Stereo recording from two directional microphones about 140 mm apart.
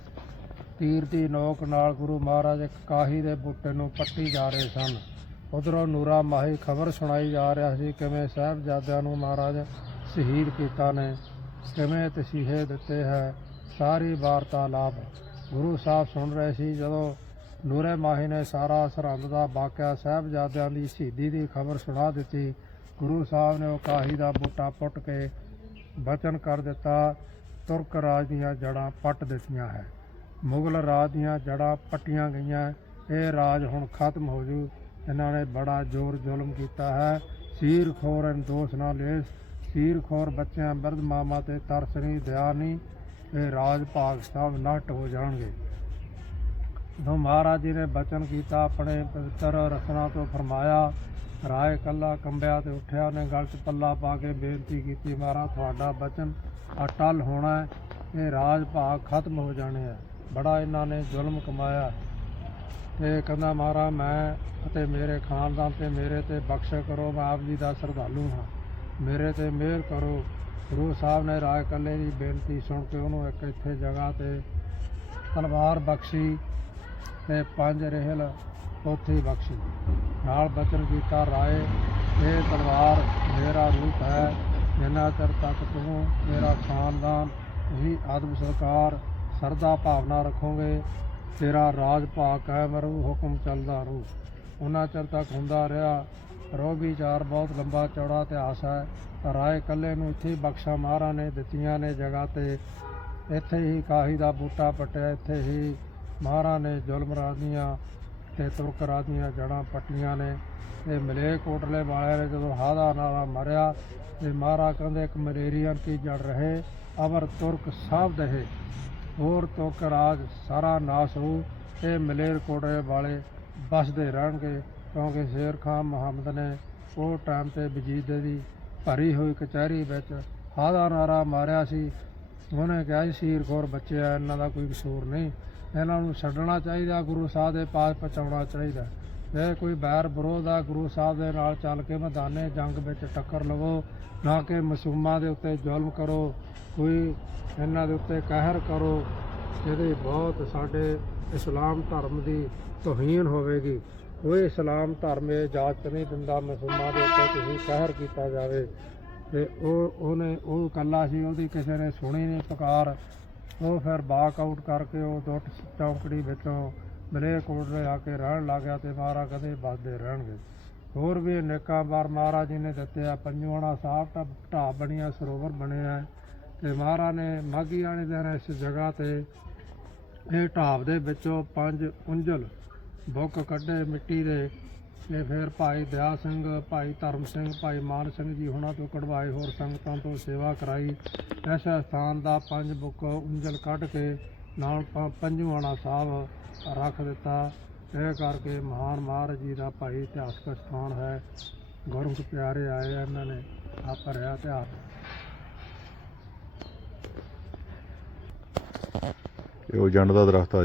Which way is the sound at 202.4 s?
30° left (ahead or behind).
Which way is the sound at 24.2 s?
30° left (ahead or behind).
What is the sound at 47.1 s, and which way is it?
A man's voice, 35° left (ahead or behind).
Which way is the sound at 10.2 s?
25° left (ahead or behind).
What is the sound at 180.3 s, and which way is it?
A man's voice, 30° left (ahead or behind).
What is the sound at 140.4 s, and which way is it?
Speech, 30° left (ahead or behind).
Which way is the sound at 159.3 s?
25° left (ahead or behind).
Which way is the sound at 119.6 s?
25° left (ahead or behind).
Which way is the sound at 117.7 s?
25° left (ahead or behind).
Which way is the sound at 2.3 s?
35° left (ahead or behind).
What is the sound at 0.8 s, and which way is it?
A man's voice, 25° left (ahead or behind).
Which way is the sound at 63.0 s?
20° left (ahead or behind).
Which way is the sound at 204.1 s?
30° left (ahead or behind).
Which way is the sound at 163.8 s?
25° left (ahead or behind).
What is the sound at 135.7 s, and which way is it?
A man's voice, 30° left (ahead or behind).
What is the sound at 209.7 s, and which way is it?
A man's voice, 20° left (ahead or behind).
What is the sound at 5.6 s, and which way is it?
Speech, 35° left (ahead or behind).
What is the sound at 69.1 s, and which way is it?
Speech, 20° left (ahead or behind).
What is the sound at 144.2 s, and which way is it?
Speech, 25° left (ahead or behind).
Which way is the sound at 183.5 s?
30° left (ahead or behind).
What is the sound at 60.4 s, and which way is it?
Speech, 20° left (ahead or behind).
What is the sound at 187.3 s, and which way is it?
A man's voice, 35° left (ahead or behind).